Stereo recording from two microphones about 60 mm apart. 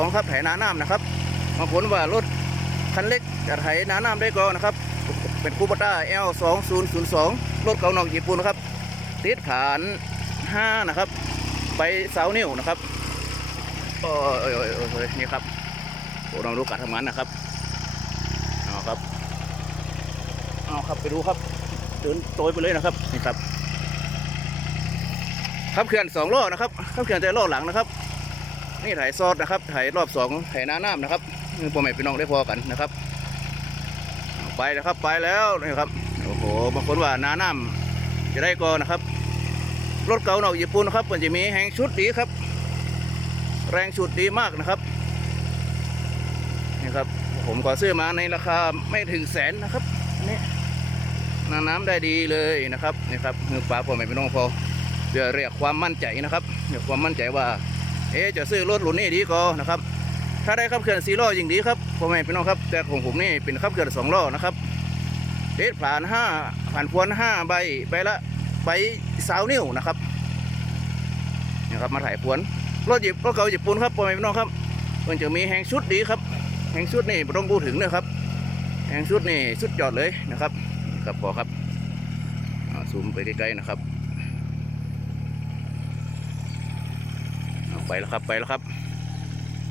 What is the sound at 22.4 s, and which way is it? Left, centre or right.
Speech, right.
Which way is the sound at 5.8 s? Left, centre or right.
Right.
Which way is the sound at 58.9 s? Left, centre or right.
Right.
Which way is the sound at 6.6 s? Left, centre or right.
Right.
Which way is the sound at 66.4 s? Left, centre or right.
Right.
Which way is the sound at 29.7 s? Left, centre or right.
Right.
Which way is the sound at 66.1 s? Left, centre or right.
Right.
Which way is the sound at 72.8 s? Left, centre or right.
Right.